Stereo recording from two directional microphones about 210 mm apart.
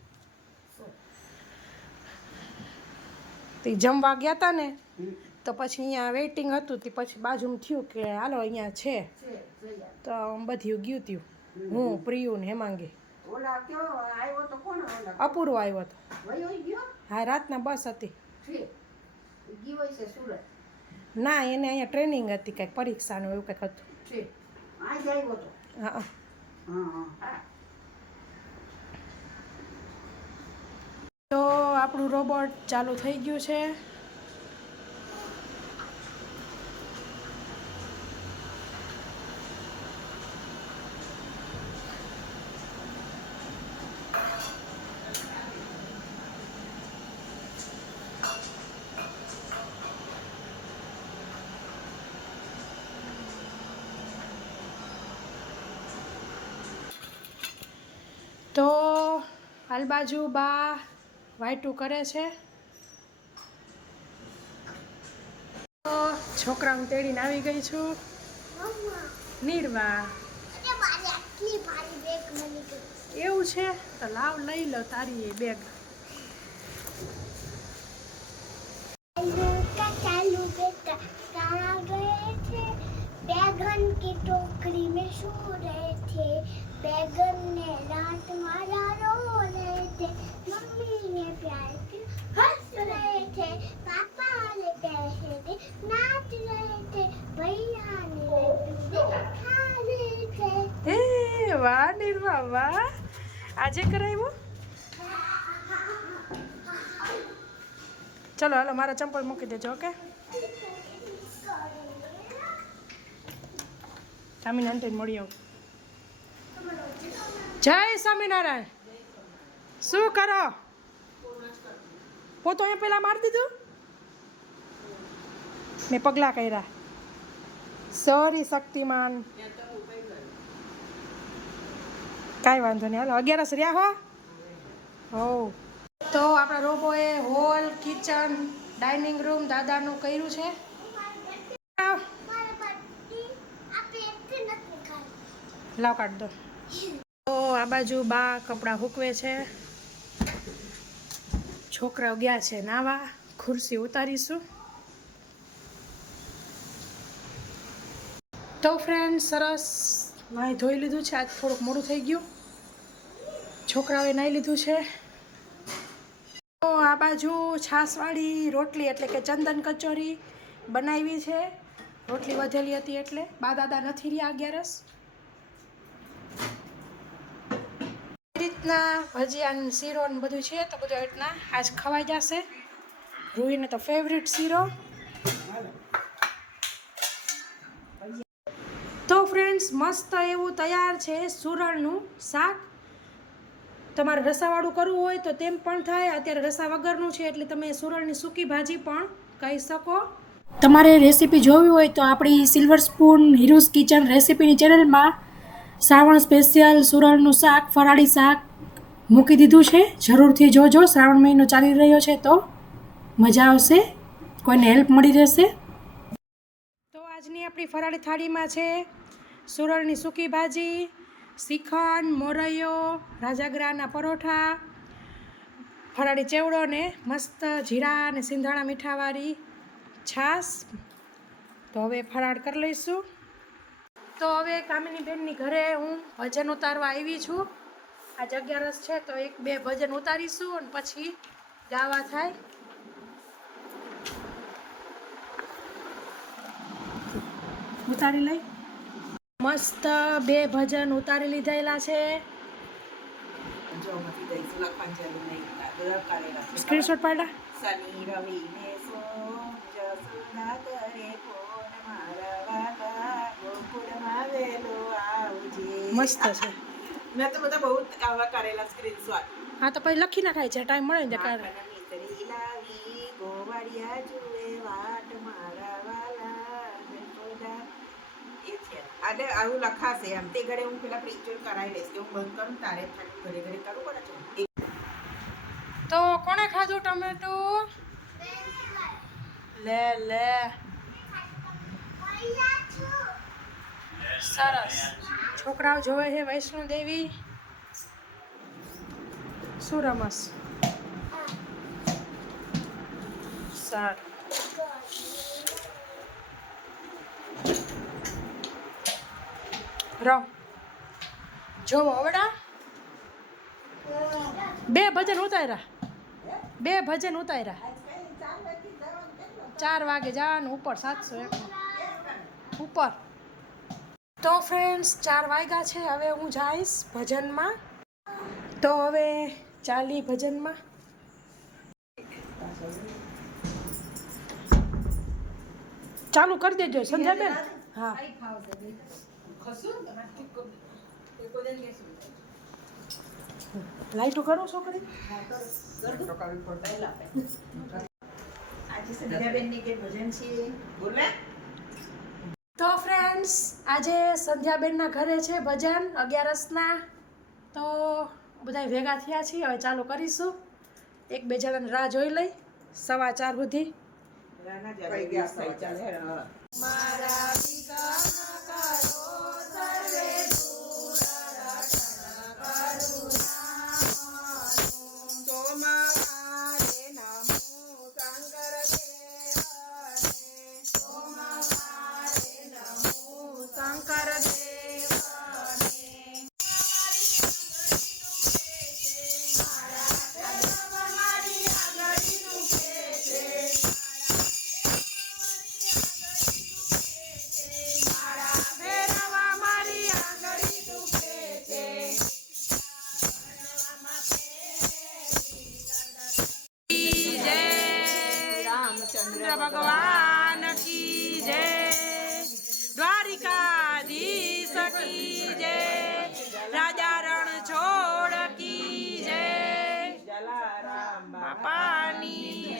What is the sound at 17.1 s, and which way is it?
A woman's voice, 5° right (ahead or behind).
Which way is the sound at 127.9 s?
20° right (ahead or behind).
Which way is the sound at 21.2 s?
5° right (ahead or behind).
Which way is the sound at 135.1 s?
15° right (ahead or behind).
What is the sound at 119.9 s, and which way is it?
Speech, 5° right (ahead or behind).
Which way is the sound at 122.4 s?
20° right (ahead or behind).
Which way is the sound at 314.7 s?
5° right (ahead or behind).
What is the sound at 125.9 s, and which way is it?
Speech, 10° right (ahead or behind).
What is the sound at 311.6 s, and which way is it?
A woman's voice, centre (ahead or behind).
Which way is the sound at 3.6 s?
5° right (ahead or behind).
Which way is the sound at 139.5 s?
5° left (ahead or behind).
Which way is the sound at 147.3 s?
10° right (ahead or behind).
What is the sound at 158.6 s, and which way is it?
Speech, 5° right (ahead or behind).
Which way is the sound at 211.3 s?
Centre (ahead or behind).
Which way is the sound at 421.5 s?
5° right (ahead or behind).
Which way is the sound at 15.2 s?
5° right (ahead or behind).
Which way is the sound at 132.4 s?
10° right (ahead or behind).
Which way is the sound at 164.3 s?
10° right (ahead or behind).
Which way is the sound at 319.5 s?
Centre (ahead or behind).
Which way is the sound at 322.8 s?
Centre (ahead or behind).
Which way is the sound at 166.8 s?
Centre (ahead or behind).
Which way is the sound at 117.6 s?
5° left (ahead or behind).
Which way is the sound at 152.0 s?
15° right (ahead or behind).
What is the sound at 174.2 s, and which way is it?
A woman's voice, 30° left (ahead or behind).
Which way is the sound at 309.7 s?
5° right (ahead or behind).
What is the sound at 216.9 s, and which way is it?
A woman's voice, centre (ahead or behind).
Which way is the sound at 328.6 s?
15° right (ahead or behind).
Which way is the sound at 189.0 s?
5° right (ahead or behind).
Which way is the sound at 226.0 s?
5° left (ahead or behind).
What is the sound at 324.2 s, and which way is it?
A woman's voice, 20° right (ahead or behind).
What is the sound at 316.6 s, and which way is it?
A woman's voice, 5° right (ahead or behind).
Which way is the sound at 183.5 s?
10° right (ahead or behind).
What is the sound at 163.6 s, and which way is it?
Speech, centre (ahead or behind).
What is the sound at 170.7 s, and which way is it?
A woman's voice, centre (ahead or behind).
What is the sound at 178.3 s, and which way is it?
A woman's voice, centre (ahead or behind).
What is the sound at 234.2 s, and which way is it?
A woman's voice, centre (ahead or behind).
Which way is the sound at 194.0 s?
5° right (ahead or behind).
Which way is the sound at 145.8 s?
5° right (ahead or behind).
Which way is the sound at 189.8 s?
Centre (ahead or behind).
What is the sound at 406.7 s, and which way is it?
Music, centre (ahead or behind).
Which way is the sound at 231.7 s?
5° left (ahead or behind).